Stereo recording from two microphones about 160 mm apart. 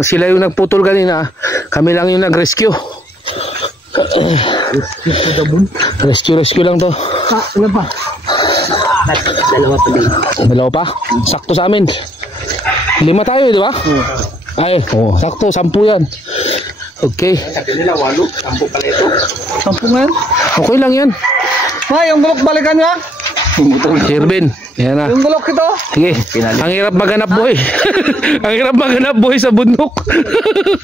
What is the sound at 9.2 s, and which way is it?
Speech, 30° left (ahead or behind).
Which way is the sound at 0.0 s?
15° left (ahead or behind).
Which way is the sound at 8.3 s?
30° left (ahead or behind).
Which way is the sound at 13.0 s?
40° left (ahead or behind).